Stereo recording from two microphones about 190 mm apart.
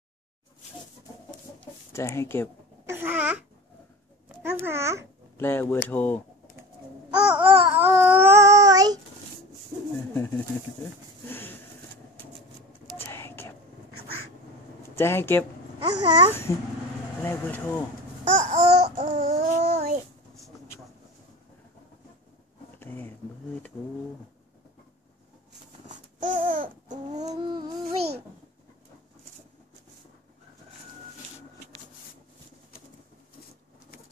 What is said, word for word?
จะให้เก็บฝาฝาแลกเบอร์โทรโอ้โอ้โอ้ยจะให้เก็บจะให้เก็บแลกเบอร์โทรโอ้โอ้โอ้ยแลกเบอร์โทรอืออือวิ่ง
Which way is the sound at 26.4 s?
45° right (ahead or behind).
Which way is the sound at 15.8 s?
25° right (ahead or behind).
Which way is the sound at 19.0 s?
45° right (ahead or behind).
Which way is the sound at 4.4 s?
10° right (ahead or behind).